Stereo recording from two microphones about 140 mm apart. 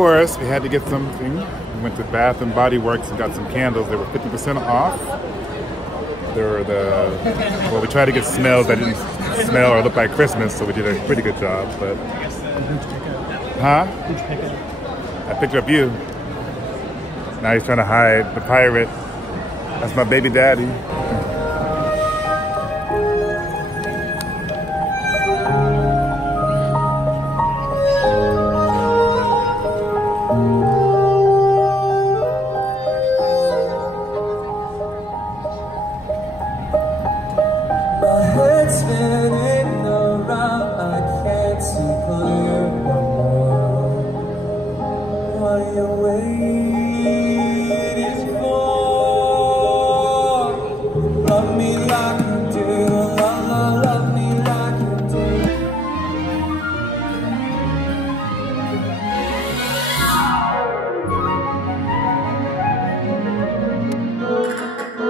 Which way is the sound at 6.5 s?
Centre (ahead or behind).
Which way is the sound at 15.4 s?
5° left (ahead or behind).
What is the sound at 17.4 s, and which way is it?
Speech, 5° left (ahead or behind).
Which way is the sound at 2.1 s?
5° right (ahead or behind).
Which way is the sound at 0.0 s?
Centre (ahead or behind).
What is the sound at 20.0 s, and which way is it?
Speech, 20° left (ahead or behind).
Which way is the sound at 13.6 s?
5° right (ahead or behind).